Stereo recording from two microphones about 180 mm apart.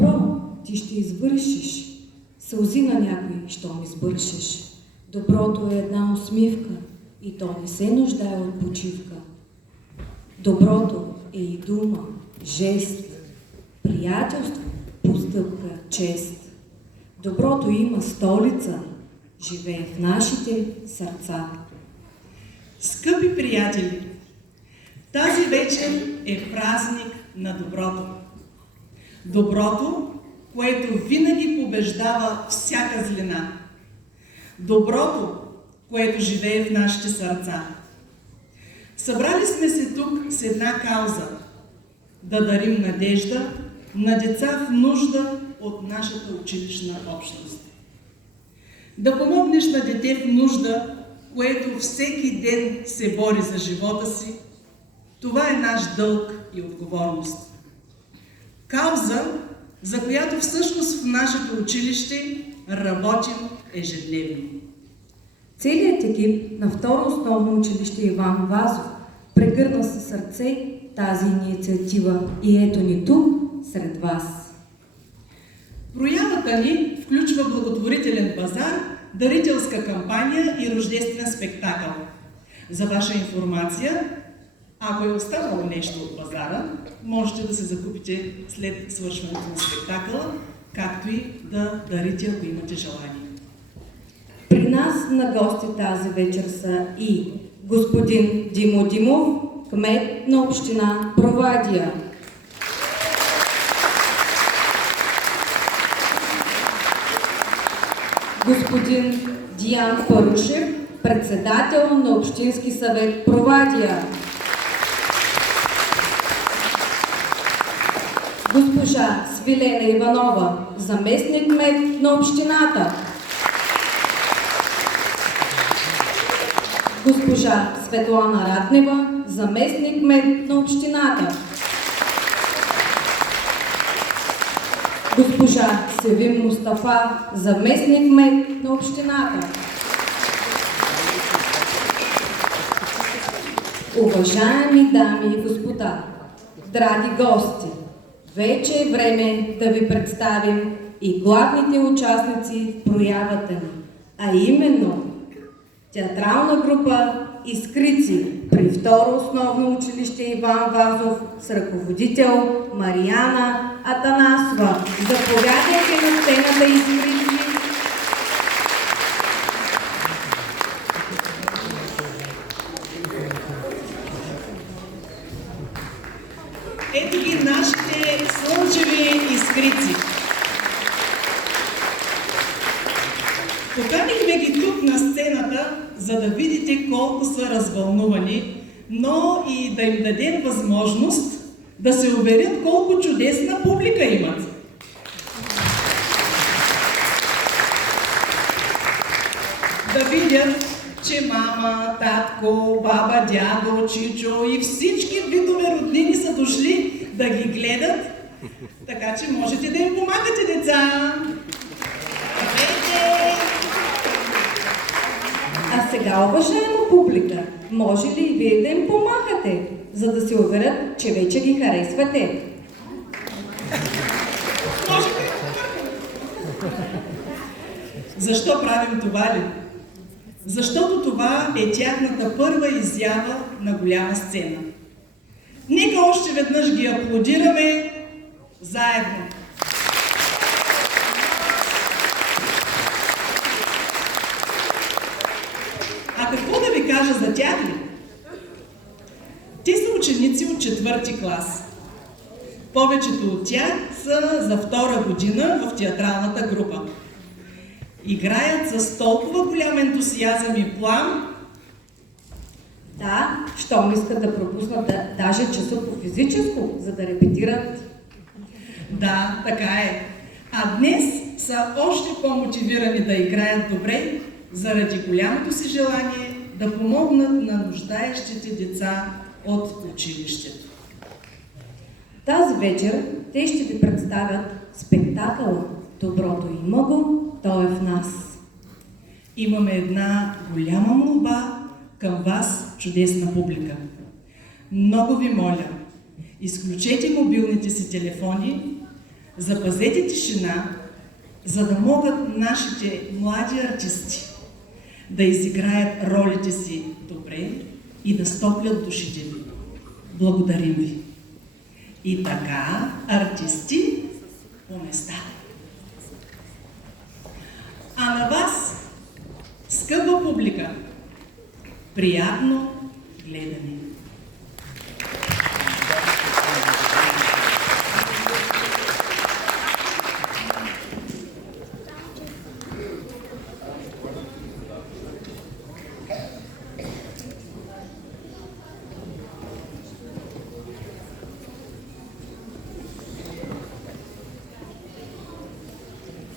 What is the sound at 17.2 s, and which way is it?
A woman's voice, 40° left (ahead or behind).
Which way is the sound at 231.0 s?
40° left (ahead or behind).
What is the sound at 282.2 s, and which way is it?
A woman's voice, 45° left (ahead or behind).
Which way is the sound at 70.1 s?
75° left (ahead or behind).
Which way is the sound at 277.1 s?
50° left (ahead or behind).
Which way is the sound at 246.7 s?
45° left (ahead or behind).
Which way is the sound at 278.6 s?
55° left (ahead or behind).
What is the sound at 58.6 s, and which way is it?
A woman's voice, 75° left (ahead or behind).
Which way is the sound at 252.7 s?
35° left (ahead or behind).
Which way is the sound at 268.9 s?
50° left (ahead or behind).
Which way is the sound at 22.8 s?
40° left (ahead or behind).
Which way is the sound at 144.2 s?
25° left (ahead or behind).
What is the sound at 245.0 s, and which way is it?
Applause, 30° right (ahead or behind).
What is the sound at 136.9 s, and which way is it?
Speech, 25° left (ahead or behind).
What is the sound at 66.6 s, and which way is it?
A woman's voice, 75° left (ahead or behind).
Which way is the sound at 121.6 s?
25° left (ahead or behind).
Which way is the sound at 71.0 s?
75° left (ahead or behind).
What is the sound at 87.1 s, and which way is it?
A woman's voice, 45° left (ahead or behind).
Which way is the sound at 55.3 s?
75° left (ahead or behind).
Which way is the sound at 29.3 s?
45° left (ahead or behind).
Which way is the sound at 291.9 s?
45° left (ahead or behind).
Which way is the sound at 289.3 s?
45° left (ahead or behind).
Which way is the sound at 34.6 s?
45° left (ahead or behind).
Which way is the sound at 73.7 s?
60° left (ahead or behind).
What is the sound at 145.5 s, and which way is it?
A woman's voice, 25° left (ahead or behind).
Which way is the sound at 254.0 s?
35° left (ahead or behind).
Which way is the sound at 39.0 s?
45° left (ahead or behind).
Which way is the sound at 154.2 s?
40° left (ahead or behind).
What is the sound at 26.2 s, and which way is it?
A woman's voice, 40° left (ahead or behind).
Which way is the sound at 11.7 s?
30° left (ahead or behind).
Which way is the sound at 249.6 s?
40° left (ahead or behind).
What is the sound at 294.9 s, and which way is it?
A woman's voice, 45° left (ahead or behind).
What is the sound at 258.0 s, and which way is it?
A woman's voice, 40° left (ahead or behind).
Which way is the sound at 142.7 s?
5° left (ahead or behind).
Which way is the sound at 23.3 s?
40° left (ahead or behind).